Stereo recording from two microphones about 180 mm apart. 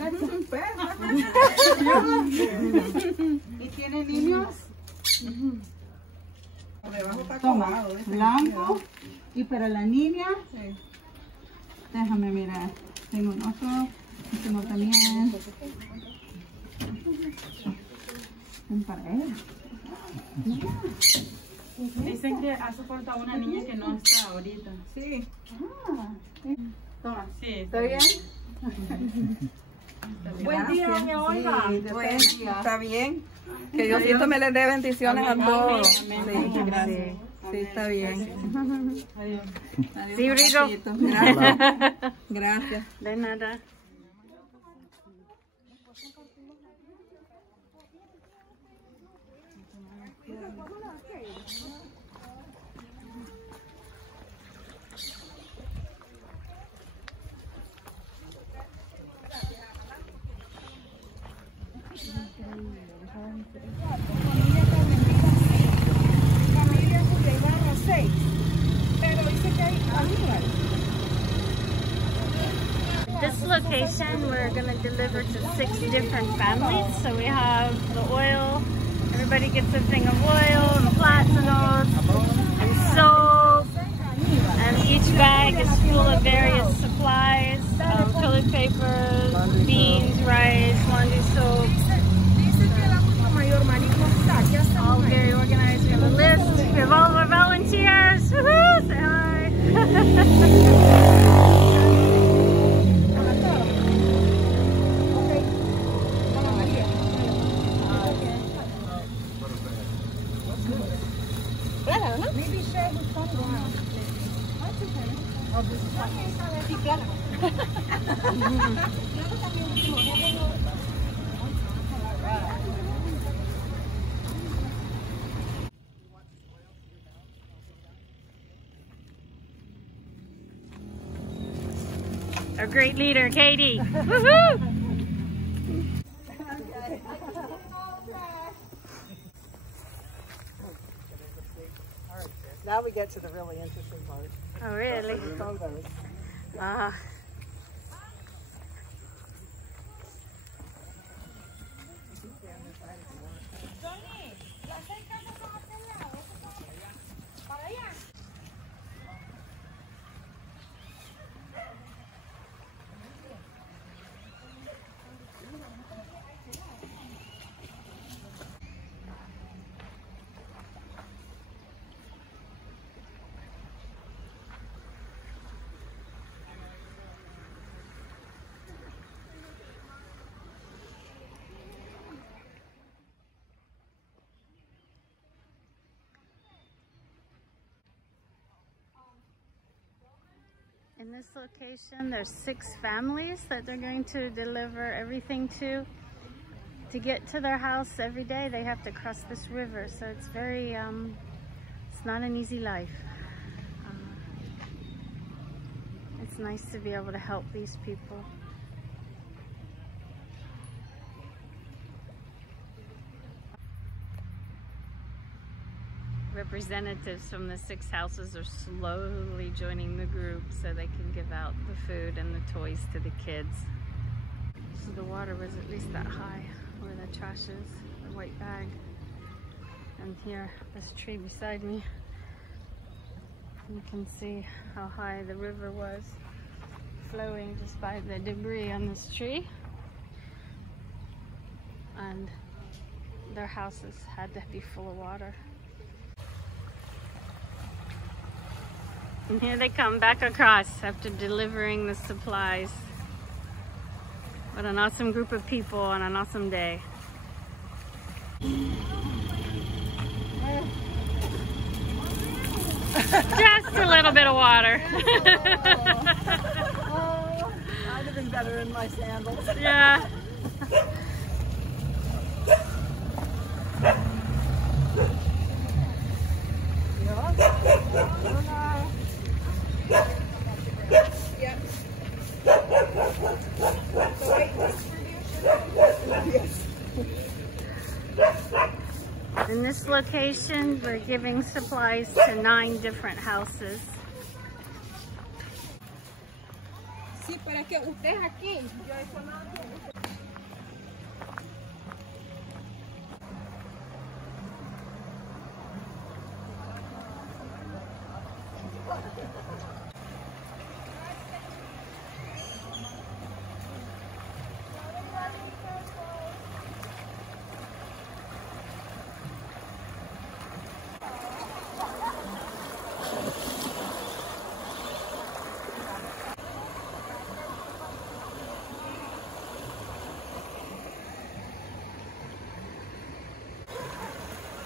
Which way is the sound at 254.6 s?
5° left (ahead or behind).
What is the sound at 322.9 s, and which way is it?
Boat, 30° left (ahead or behind).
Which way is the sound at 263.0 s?
5° left (ahead or behind).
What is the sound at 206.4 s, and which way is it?
A woman's voice, 10° left (ahead or behind).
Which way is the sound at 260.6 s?
Centre (ahead or behind).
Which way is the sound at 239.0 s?
10° left (ahead or behind).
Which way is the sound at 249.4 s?
5° left (ahead or behind).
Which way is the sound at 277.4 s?
35° right (ahead or behind).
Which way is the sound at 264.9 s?
5° left (ahead or behind).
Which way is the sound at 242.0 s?
5° left (ahead or behind).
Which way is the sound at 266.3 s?
10° left (ahead or behind).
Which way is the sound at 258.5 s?
5° right (ahead or behind).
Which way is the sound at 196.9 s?
10° left (ahead or behind).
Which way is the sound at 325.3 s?
15° left (ahead or behind).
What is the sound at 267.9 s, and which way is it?
Speech, 5° left (ahead or behind).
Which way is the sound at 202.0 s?
10° left (ahead or behind).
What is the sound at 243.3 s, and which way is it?
Speech, 5° left (ahead or behind).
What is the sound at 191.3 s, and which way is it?
A woman's voice, 15° left (ahead or behind).